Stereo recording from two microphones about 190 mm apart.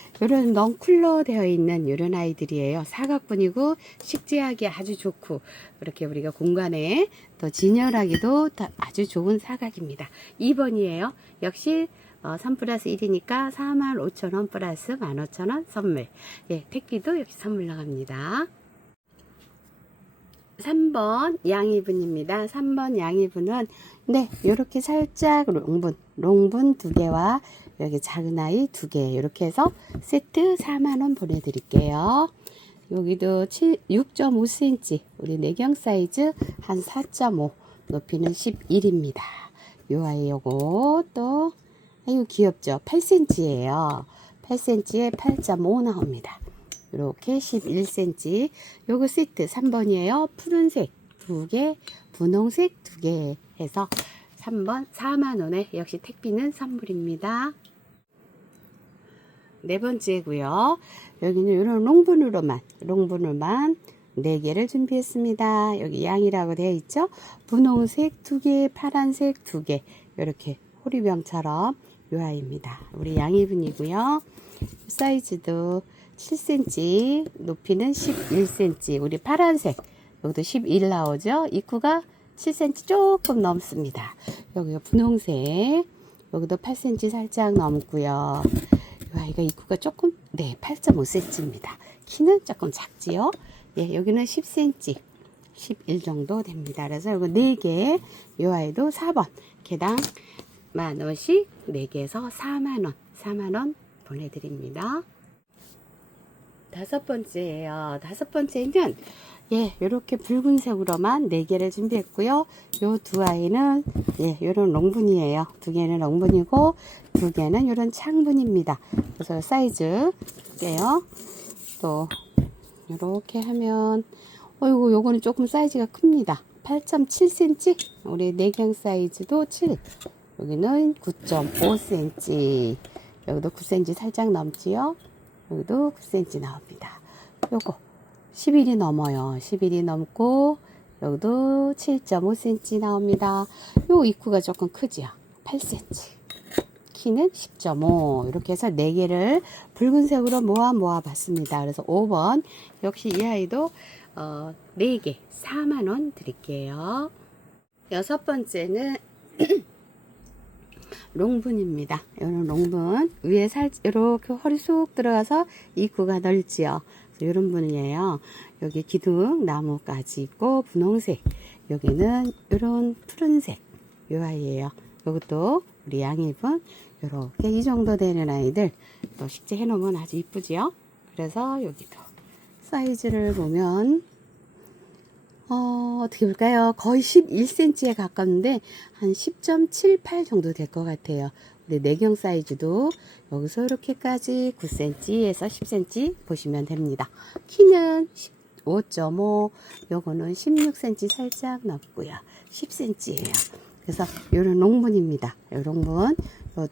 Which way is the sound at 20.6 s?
5° right (ahead or behind).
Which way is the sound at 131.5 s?
5° right (ahead or behind).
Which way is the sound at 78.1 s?
Centre (ahead or behind).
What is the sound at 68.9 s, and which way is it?
A woman's voice, 10° right (ahead or behind).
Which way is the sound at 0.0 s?
10° right (ahead or behind).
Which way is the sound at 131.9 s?
15° right (ahead or behind).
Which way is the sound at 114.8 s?
15° right (ahead or behind).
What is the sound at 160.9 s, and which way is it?
Speech, centre (ahead or behind).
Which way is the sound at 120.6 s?
15° right (ahead or behind).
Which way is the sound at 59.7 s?
5° right (ahead or behind).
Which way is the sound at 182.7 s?
15° right (ahead or behind).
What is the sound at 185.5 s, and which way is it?
Speech, 20° right (ahead or behind).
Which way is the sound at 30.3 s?
Centre (ahead or behind).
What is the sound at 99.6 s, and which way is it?
A woman's voice, 5° right (ahead or behind).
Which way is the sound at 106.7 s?
5° right (ahead or behind).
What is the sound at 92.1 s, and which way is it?
A woman's voice, 20° right (ahead or behind).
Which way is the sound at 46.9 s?
5° right (ahead or behind).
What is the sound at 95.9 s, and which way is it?
A woman's voice, 30° right (ahead or behind).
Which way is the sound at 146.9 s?
20° right (ahead or behind).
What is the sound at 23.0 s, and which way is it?
A woman's voice, 5° right (ahead or behind).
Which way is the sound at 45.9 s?
10° right (ahead or behind).